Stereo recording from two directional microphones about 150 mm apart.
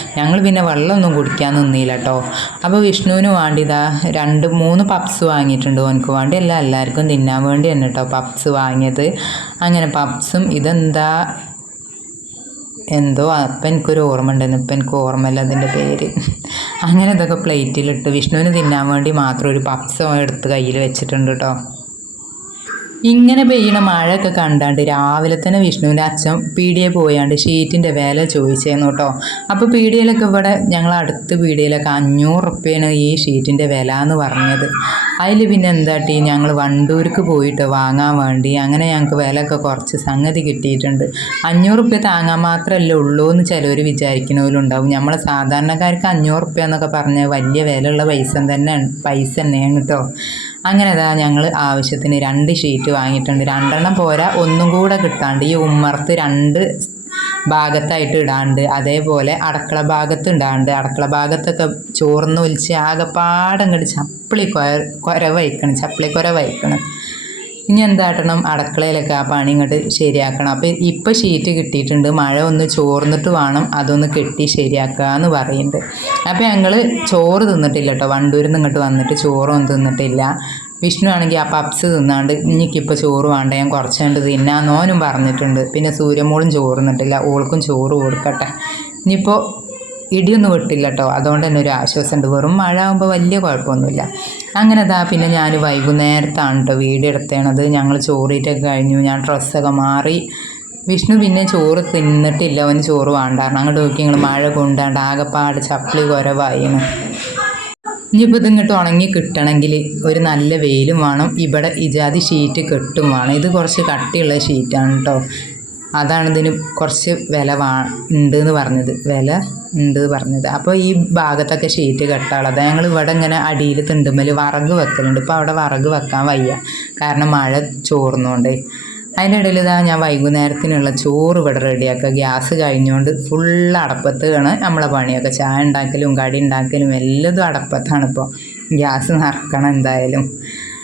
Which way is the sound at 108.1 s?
35° right (ahead or behind).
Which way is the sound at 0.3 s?
40° right (ahead or behind).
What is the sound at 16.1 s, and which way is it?
Speech, 25° right (ahead or behind).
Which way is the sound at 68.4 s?
35° right (ahead or behind).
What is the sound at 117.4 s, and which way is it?
Speech, 30° right (ahead or behind).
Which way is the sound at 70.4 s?
35° right (ahead or behind).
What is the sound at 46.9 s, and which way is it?
Speech, 35° right (ahead or behind).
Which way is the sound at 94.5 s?
25° right (ahead or behind).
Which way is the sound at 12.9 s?
35° right (ahead or behind).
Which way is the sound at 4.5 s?
30° right (ahead or behind).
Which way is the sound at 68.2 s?
20° right (ahead or behind).